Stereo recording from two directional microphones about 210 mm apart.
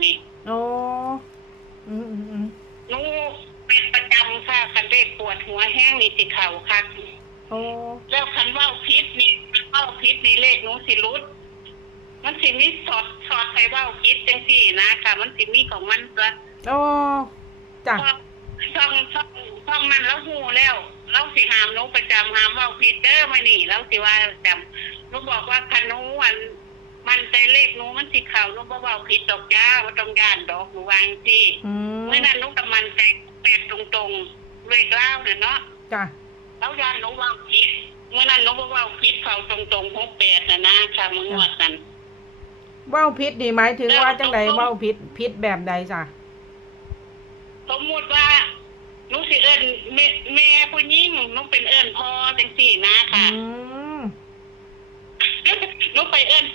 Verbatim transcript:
โอ้อืมอืมหนูเป็นประจำค่ะคันเด็กปวดหัวแห้งนี่สิเข่าคักโอ้แล้วคันว่าพิษนี่ว่าพิษนี่เลขหนูสิรุดมันสิมีสอดสอดใครว่าพิษจังสี่นะค่ะมันสิมีของมันตัวโอ้จ้ะช่องช่องช่องมันแล้วหูแล้วเราสิหามหนูประจำหามว่าพิษเด้อมานี่แล้วสิว่าจำหนูบอกว่าคันหนูอันมันใจเลขหนูมันสิเข่าหนูบ่ว่าพิษดอกจ้าว่าต้องย่านดอกหนูวางสิเมื่อนั้นหนูกับมันใจเป็ดตรงๆเลขเล่าเนี่ยเนาะจ้ะแล้วย่านหนูว่าพิษเมื่อนั้นหนูบ่ว่าพิษเขาตรงๆหกแปดน่ะนะค่ะมึงว่ากันว่าพิษดีหมายถึงว่าจังไดว่าพิษพิษแบบใดจ้ะสมมุติว่าหนูสิเอิ้นแม่แม่ผู้หญิงหนูเป็นเอิ้นพ่อจังซี่นะค่ะอืมหนูไปเอิ้น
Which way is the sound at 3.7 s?
55° right (ahead or behind).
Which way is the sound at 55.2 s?
55° right (ahead or behind).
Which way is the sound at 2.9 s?
55° right (ahead or behind).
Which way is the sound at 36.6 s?
55° right (ahead or behind).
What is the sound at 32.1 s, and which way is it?
A woman's voice, 55° right (ahead or behind).